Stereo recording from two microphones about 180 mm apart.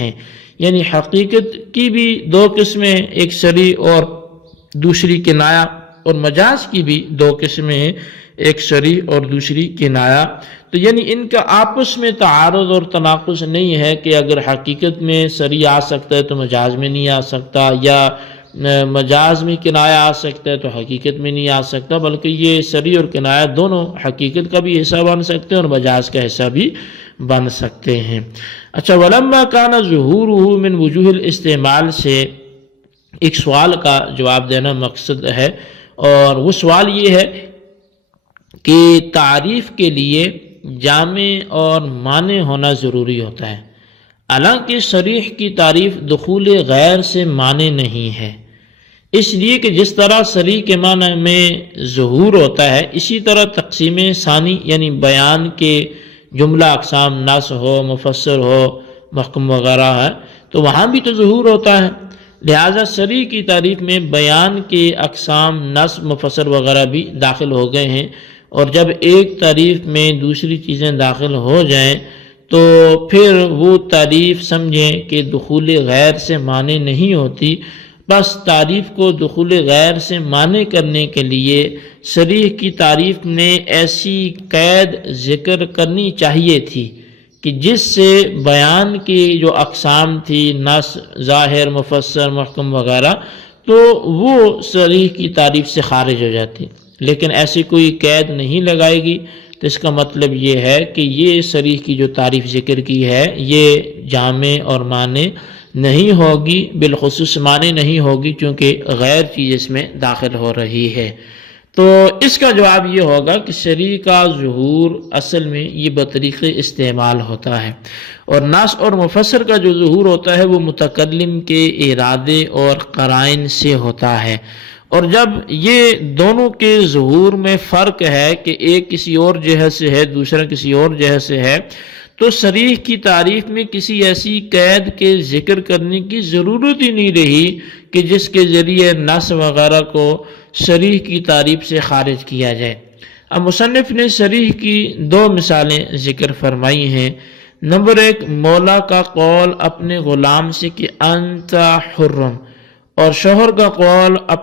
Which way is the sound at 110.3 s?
55° left (ahead or behind).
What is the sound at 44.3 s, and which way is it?
A man's voice, 40° left (ahead or behind).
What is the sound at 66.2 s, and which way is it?
A man's voice, 40° left (ahead or behind).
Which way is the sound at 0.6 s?
40° left (ahead or behind).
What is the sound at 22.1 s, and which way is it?
A man's voice, 35° left (ahead or behind).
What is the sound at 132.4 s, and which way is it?
A man's voice, 55° left (ahead or behind).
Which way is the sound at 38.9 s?
50° left (ahead or behind).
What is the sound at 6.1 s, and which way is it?
A man's voice, 50° left (ahead or behind).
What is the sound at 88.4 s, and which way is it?
A man's voice, 40° left (ahead or behind).